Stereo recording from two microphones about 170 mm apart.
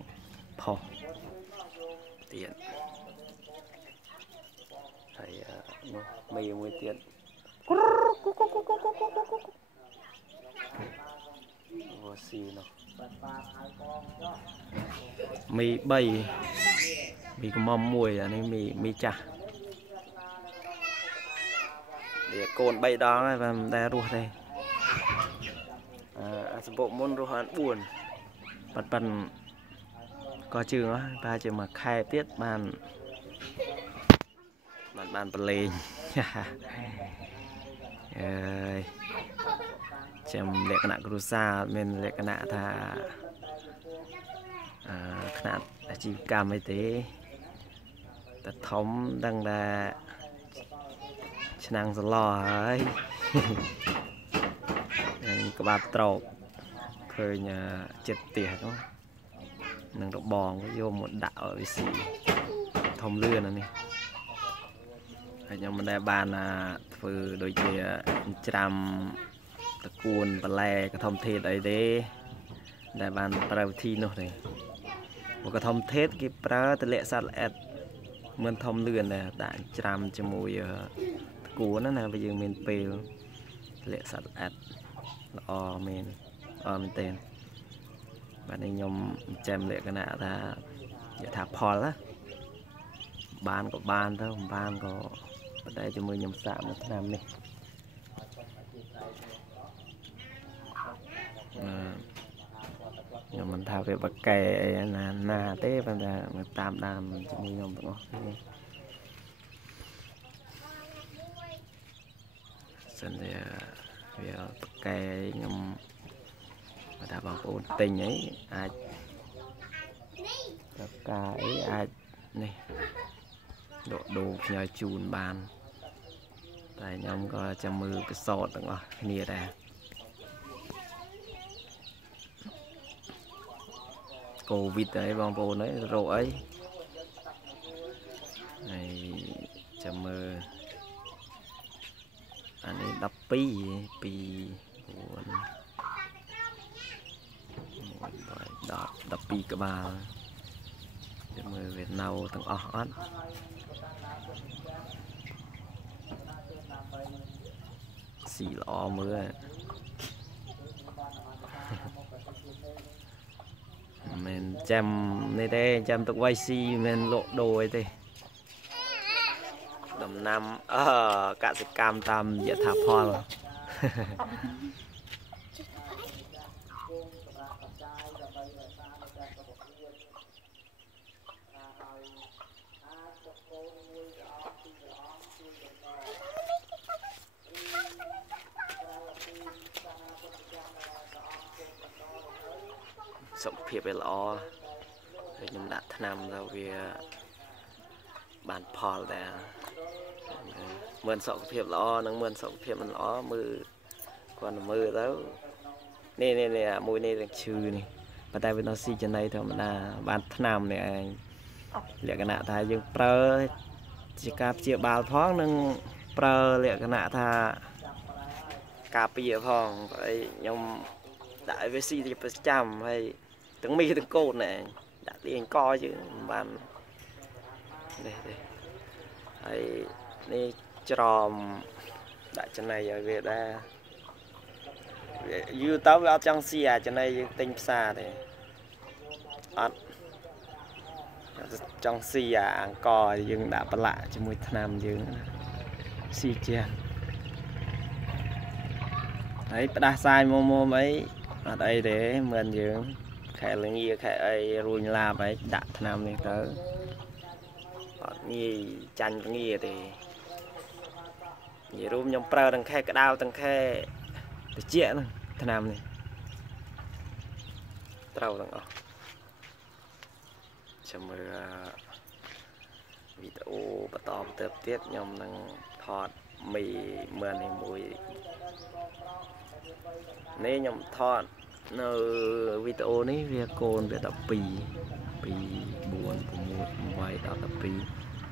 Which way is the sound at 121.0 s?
15° right (ahead or behind).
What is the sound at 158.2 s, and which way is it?
Speech, centre (ahead or behind).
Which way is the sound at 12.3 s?
5° right (ahead or behind).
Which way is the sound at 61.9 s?
55° right (ahead or behind).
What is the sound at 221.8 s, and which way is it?
Speech, centre (ahead or behind).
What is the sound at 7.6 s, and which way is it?
Fowl, 15° right (ahead or behind).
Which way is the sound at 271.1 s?
Centre (ahead or behind).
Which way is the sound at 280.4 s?
10° right (ahead or behind).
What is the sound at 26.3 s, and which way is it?
Speech, 10° right (ahead or behind).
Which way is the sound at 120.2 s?
55° right (ahead or behind).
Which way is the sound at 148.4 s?
5° left (ahead or behind).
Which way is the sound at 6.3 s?
20° right (ahead or behind).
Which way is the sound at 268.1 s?
Centre (ahead or behind).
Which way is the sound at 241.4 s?
Centre (ahead or behind).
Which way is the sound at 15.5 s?
Centre (ahead or behind).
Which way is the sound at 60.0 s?
Centre (ahead or behind).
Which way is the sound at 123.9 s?
Centre (ahead or behind).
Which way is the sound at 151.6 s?
Centre (ahead or behind).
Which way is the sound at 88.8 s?
5° left (ahead or behind).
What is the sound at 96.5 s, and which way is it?
Speech, 10° right (ahead or behind).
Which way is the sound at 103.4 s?
10° right (ahead or behind).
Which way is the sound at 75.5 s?
Centre (ahead or behind).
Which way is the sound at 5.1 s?
15° right (ahead or behind).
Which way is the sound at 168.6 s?
65° right (ahead or behind).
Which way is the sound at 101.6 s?
10° right (ahead or behind).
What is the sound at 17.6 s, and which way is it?
Speech, 5° right (ahead or behind).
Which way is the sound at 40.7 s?
Centre (ahead or behind).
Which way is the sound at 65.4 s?
Centre (ahead or behind).